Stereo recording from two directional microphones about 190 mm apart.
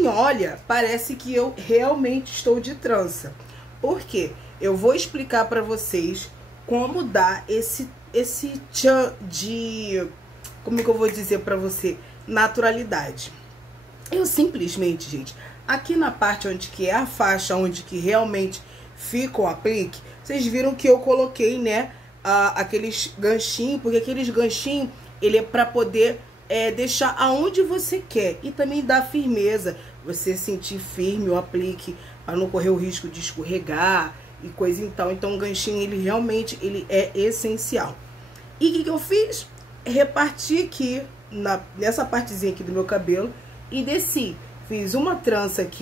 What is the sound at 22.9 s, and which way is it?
A woman's voice, centre (ahead or behind).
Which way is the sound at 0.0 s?
Centre (ahead or behind).